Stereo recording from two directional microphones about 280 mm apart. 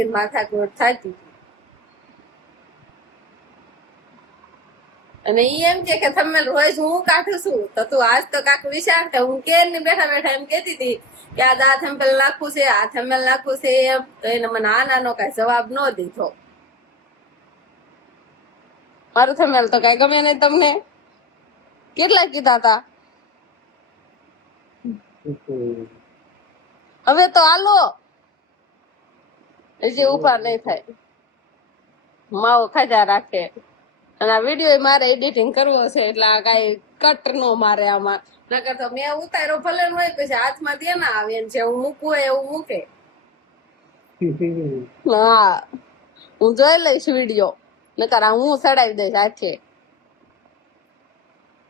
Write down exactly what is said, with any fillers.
માથાકૂટ થતી અને ઈ એમ કે તમે રોજ હું કાઢું છું તો તું આજ તો કાક વિચાર કે હું કેર ને બેઠા બેઠા એમ કેતી હતી કે આ આ થંભેલ નાખવું છે આ થંભેલ નાખવું છે એમ તો એને મને આ નાનો કઈ જવાબ ન દીધો. મારું થંભેલ તો કઈ ગમે નહીં તમને. કેટલા કીધા હતા હવે તો હાલો હજી ઉભા નહીં થાય. માવો ખાજા રાખે અને આ વિડીયો મારે એડિટિંગ કરવો છે એટલે આ કઈ કટ નો મારે આમાં નકર તો મેં ઉતાર્યો ભલે ન હોય પછી હાથમાં દે ના આવે જે હું મૂકવું એવું મૂકે. હા હું જોઈ લઈશ વિડીયો નકર હું ચડાવી દઈશ હાથે.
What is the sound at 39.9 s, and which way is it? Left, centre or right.
A woman's voice, centre.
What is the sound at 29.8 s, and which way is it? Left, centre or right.
A woman's voice, centre.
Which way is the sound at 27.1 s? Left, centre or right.
Centre.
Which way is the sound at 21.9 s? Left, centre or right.
Centre.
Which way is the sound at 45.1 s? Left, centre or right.
Centre.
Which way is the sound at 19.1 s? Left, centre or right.
Centre.